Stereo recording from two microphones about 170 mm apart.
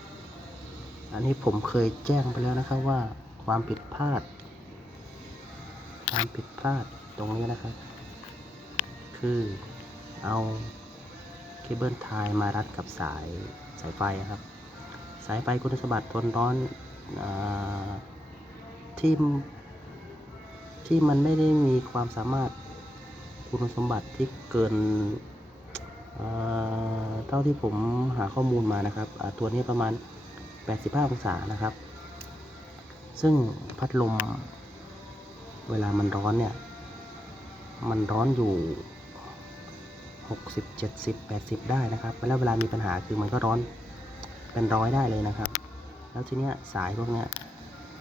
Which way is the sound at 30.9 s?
15° right (ahead or behind).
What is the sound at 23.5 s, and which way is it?
Speech, 15° right (ahead or behind).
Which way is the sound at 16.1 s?
10° right (ahead or behind).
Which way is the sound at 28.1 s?
15° right (ahead or behind).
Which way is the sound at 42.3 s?
10° right (ahead or behind).